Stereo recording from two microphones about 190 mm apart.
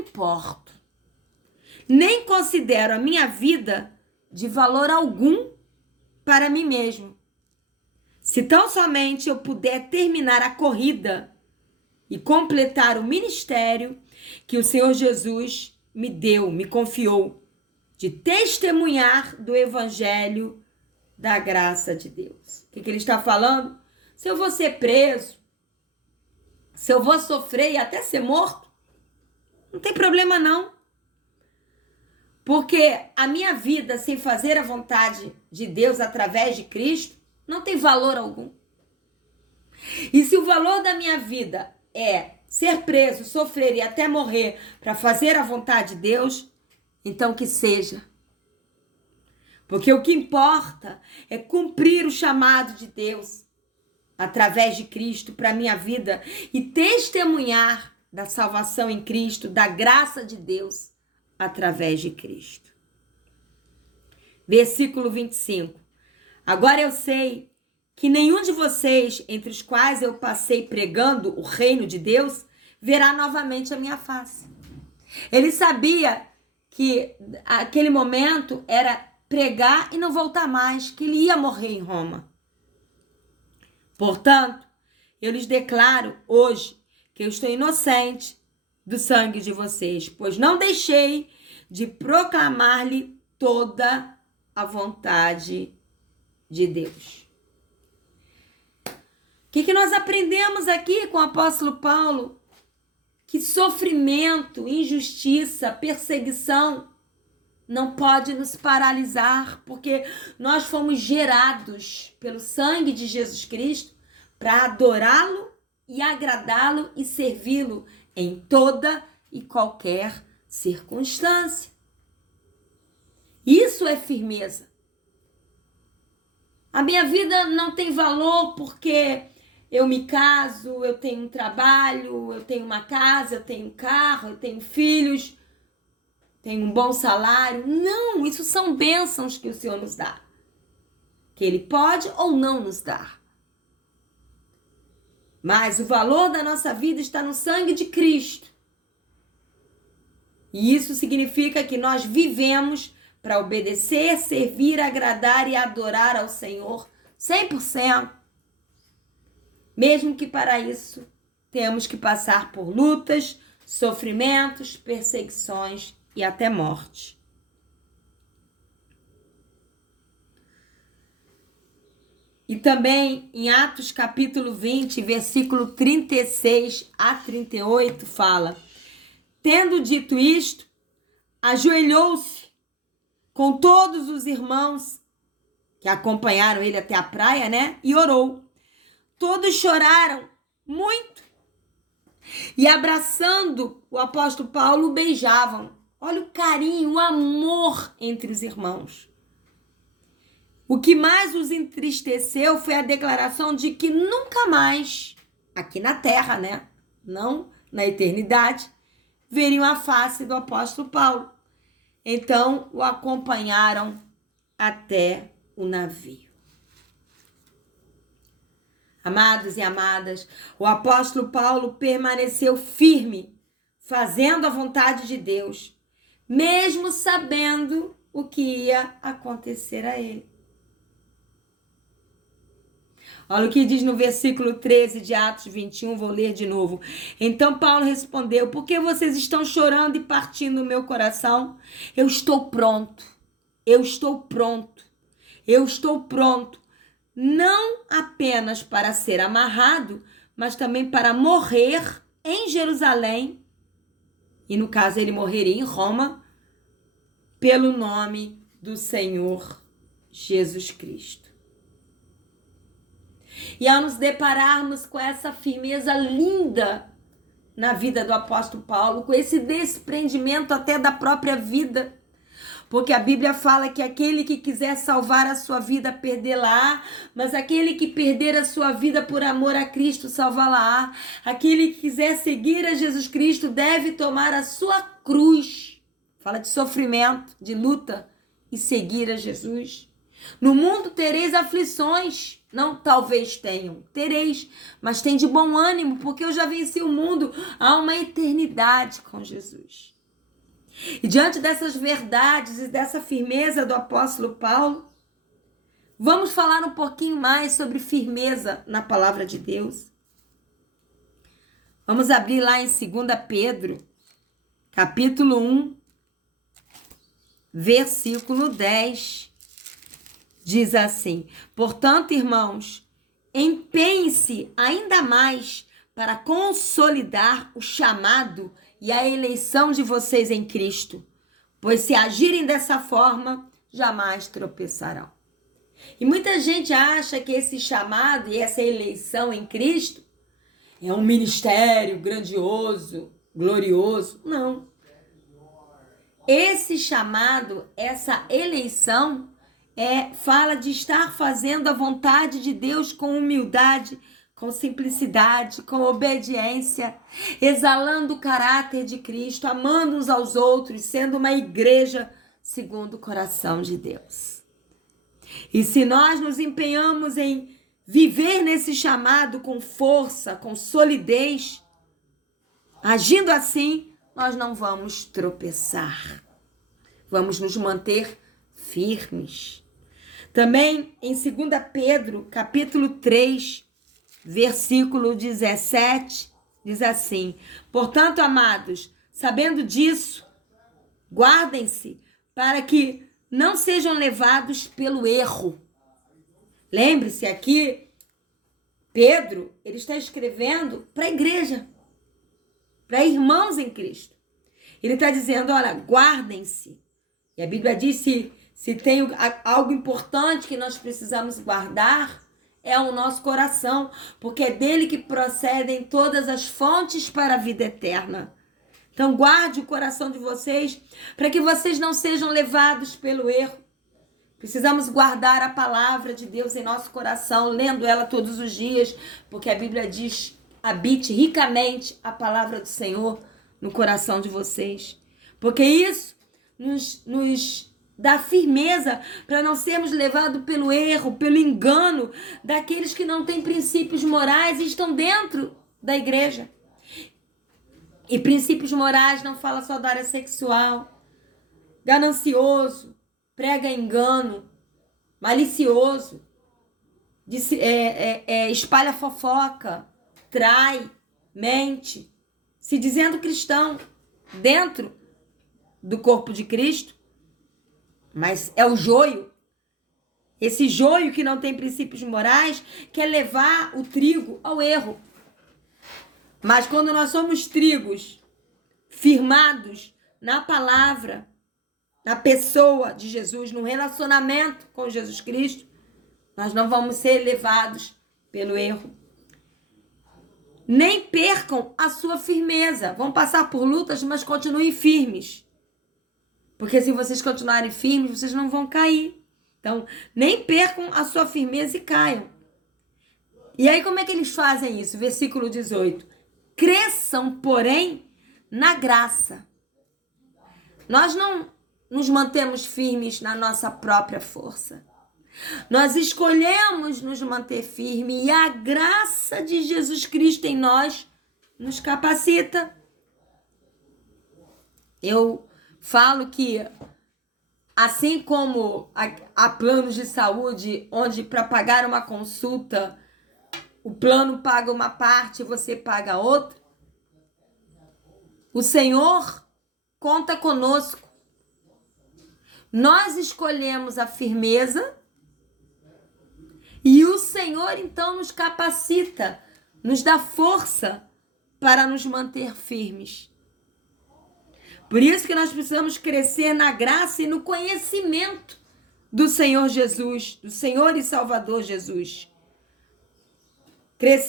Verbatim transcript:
importo. Nem considero a minha vida de valor algum para mim mesmo. Se tão somente eu puder terminar a corrida e completar o ministério que o Senhor Jesus me deu, me confiou, de testemunhar do evangelho da graça de Deus. O que, que ele está falando? Se eu vou ser preso, se eu vou sofrer e até ser morto, não tem problema não. Porque a minha vida sem fazer a vontade de Deus através de Cristo não tem valor algum. E se o valor da minha vida é ser preso, sofrer e até morrer para fazer a vontade de Deus, então que seja. Porque o que importa é cumprir o chamado de Deus através de Cristo para a minha vida e testemunhar da salvação em Cristo, da graça de Deus através de Cristo. Versículo vinte e cinco. Agora eu sei que nenhum de vocês, entre os quais eu passei pregando o reino de Deus, verá novamente a minha face. Ele sabia que aquele momento era pregar e não voltar mais, que ele ia morrer em Roma. Portanto, eu lhes declaro hoje que eu estou inocente do sangue de vocês, pois não deixei de proclamar-lhe toda a vontade de Deus. O que, que nós aprendemos aqui com o apóstolo Paulo? Que sofrimento, injustiça, perseguição não pode nos paralisar, porque nós fomos gerados pelo sangue de Jesus Cristo para adorá-lo e agradá-lo e servi-lo em toda e qualquer circunstância. Isso é firmeza. A minha vida não tem valor porque eu me caso, eu tenho um trabalho, eu tenho uma casa, eu tenho um carro, eu tenho filhos, tenho um bom salário. Não, isso são bênçãos que o Senhor nos dá, que Ele pode ou não nos dar. Mas o valor da nossa vida está no sangue de Cristo. E isso significa que nós vivemos para obedecer, servir, agradar e adorar ao Senhor cem por cento. Mesmo que para isso temos que passar por lutas, sofrimentos, perseguições e até morte. E também em Atos capítulo vinte, versículo trinta e seis a trinta e oito, fala: tendo dito isto, ajoelhou-se com todos os irmãos que acompanharam ele até a praia, né? E orou. Todos choraram muito e, abraçando o apóstolo Paulo, o beijavam. Olha o carinho, o amor entre os irmãos. O que mais os entristeceu foi a declaração de que nunca mais, aqui na terra, né? Não na eternidade, veriam a face do apóstolo Paulo. Então, o acompanharam até o navio. Amados e amadas, o apóstolo Paulo permaneceu firme, fazendo a vontade de Deus, mesmo sabendo o que ia acontecer a ele. Olha o que diz no versículo treze de Atos vinte e um, vou ler de novo. Então Paulo respondeu: por que vocês estão chorando e partindo o meu coração? Eu estou pronto, eu estou pronto, eu estou pronto, não apenas para ser amarrado, mas também para morrer em Jerusalém, e no caso ele morreria em Roma, pelo nome do Senhor Jesus Cristo. E ao nos depararmos com essa firmeza linda na vida do apóstolo Paulo, com esse desprendimento até da própria vida, porque a Bíblia fala que aquele que quiser salvar a sua vida, perdê-la-á, mas aquele que perder a sua vida por amor a Cristo, salvá-la-á. Aquele que quiser seguir a Jesus Cristo deve tomar a sua cruz. Fala de sofrimento, de luta, e seguir a Jesus. No mundo tereis aflições. Não, talvez tenham, tereis, mas tem de bom ânimo, porque eu já venci o mundo. Há uma eternidade com Jesus. E diante dessas verdades e dessa firmeza do apóstolo Paulo, vamos falar um pouquinho mais sobre firmeza na palavra de Deus. Vamos abrir lá em Segunda Pedro, capítulo um, versículo dez. Diz assim: portanto, irmãos, empenhe-se ainda mais para consolidar o chamado e a eleição de vocês em Cristo, pois se agirem dessa forma, jamais tropeçarão. E muita gente acha que esse chamado e essa eleição em Cristo é um ministério grandioso, glorioso. Não. Esse chamado, essa eleição, é, fala de estar fazendo a vontade de Deus com humildade, com simplicidade, com obediência, exalando o caráter de Cristo, amando uns aos outros, sendo uma igreja segundo o coração de Deus. E se nós nos empenhamos em viver nesse chamado com força, com solidez, agindo assim, nós não vamos tropeçar. Vamos nos manter firmes. Também em Segunda Pedro, capítulo três, versículo dezessete, diz assim: portanto, amados, sabendo disso, guardem-se para que não sejam levados pelo erro. Lembre-se aqui, Pedro, ele está escrevendo para a igreja, para irmãos em Cristo. Ele está dizendo, olha, guardem-se. E a Bíblia diz, se, se tem algo importante que nós precisamos guardar, é o nosso coração, porque é dele que procedem todas as fontes para a vida eterna. Então guarde o coração de vocês, para que vocês não sejam levados pelo erro. Precisamos guardar a palavra de Deus em nosso coração, lendo ela todos os dias, porque a Bíblia diz, habite ricamente a palavra do Senhor no coração de vocês. Porque isso nos, nos dá firmeza para não sermos levados pelo erro, pelo engano daqueles que não têm princípios morais e estão dentro da igreja. E princípios morais não fala só da área sexual. Ganancioso, prega engano, malicioso, é, é, é, espalha fofoca, trai, mente, se dizendo cristão dentro do corpo de Cristo, mas é o joio. Esse joio que não tem princípios morais quer levar o trigo ao erro. Mas quando nós somos trigos firmados na palavra, na pessoa de Jesus, no relacionamento com Jesus Cristo, nós não vamos ser levados pelo erro. Nem percam a sua firmeza. Vão passar por lutas, mas continuem firmes. Porque se vocês continuarem firmes, vocês não vão cair. Então, nem percam a sua firmeza e caiam. E aí, como é que eles fazem isso? Versículo dezoito. Cresçam, porém, na graça. Nós não nos mantemos firmes na nossa própria força. Nós escolhemos nos manter firmes e a graça de Jesus Cristo em nós nos capacita. Eu falo que, assim como há planos de saúde, onde para pagar uma consulta, o plano paga uma parte e você paga outra, o Senhor conta conosco. Nós escolhemos a firmeza e o Senhor, então, nos capacita, nos dá força para nos manter firmes. Por isso que nós precisamos crescer na graça e no conhecimento do Senhor Jesus, do Senhor e Salvador Jesus. Crescer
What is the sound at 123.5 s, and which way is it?
Speech, 30° right (ahead or behind).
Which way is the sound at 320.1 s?
45° right (ahead or behind).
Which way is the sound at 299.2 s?
30° right (ahead or behind).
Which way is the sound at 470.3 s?
30° right (ahead or behind).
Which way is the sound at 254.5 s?
25° right (ahead or behind).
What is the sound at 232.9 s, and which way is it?
A woman's voice, 30° right (ahead or behind).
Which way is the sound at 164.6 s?
25° right (ahead or behind).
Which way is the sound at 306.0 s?
25° right (ahead or behind).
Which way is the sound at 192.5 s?
30° right (ahead or behind).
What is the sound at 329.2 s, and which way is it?
Speech, 20° right (ahead or behind).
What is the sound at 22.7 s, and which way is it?
A woman's voice, 30° right (ahead or behind).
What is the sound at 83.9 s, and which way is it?
A woman's voice, 35° right (ahead or behind).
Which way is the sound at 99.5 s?
25° right (ahead or behind).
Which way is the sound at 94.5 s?
30° right (ahead or behind).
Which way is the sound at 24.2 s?
30° right (ahead or behind).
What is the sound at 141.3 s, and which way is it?
A woman's voice, 30° right (ahead or behind).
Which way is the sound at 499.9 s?
30° right (ahead or behind).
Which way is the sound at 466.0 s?
30° right (ahead or behind).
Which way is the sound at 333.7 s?
20° right (ahead or behind).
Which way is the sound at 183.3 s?
30° right (ahead or behind).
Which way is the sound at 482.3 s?
35° right (ahead or behind).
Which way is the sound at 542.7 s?
20° right (ahead or behind).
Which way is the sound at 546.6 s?
25° right (ahead or behind).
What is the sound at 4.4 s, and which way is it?
A woman's voice, 20° right (ahead or behind).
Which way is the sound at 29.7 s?
35° right (ahead or behind).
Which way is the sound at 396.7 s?
30° right (ahead or behind).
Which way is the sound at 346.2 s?
30° right (ahead or behind).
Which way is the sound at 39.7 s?
25° right (ahead or behind).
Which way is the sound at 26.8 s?
30° right (ahead or behind).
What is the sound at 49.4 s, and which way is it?
A woman's voice, 30° right (ahead or behind).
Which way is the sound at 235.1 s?
30° right (ahead or behind).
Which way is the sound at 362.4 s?
15° right (ahead or behind).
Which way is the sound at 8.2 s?
30° right (ahead or behind).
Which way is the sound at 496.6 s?
25° right (ahead or behind).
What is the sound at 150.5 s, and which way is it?
A woman's voice, 25° right (ahead or behind).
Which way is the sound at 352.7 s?
25° right (ahead or behind).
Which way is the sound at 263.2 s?
25° right (ahead or behind).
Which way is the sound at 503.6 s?
25° right (ahead or behind).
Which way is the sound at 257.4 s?
30° right (ahead or behind).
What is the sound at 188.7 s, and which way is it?
A woman's voice, 30° right (ahead or behind).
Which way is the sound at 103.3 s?
25° right (ahead or behind).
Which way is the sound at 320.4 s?
30° right (ahead or behind).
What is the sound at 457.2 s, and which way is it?
A woman's voice, 30° right (ahead or behind).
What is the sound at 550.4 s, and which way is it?
A woman's voice, 30° right (ahead or behind).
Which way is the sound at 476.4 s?
25° right (ahead or behind).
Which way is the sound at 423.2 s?
25° right (ahead or behind).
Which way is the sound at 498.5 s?
30° right (ahead or behind).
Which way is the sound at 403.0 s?
30° right (ahead or behind).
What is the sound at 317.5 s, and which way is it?
A woman's voice, 30° right (ahead or behind).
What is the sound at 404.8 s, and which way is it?
A woman's voice, 30° right (ahead or behind).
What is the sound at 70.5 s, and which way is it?
A woman's voice, 30° right (ahead or behind).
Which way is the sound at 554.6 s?
30° right (ahead or behind).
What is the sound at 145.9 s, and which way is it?
A woman's voice, 30° right (ahead or behind).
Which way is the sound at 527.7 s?
20° right (ahead or behind).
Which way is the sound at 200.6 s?
30° right (ahead or behind).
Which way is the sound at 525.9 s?
25° right (ahead or behind).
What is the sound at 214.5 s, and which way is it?
A woman's voice, 35° right (ahead or behind).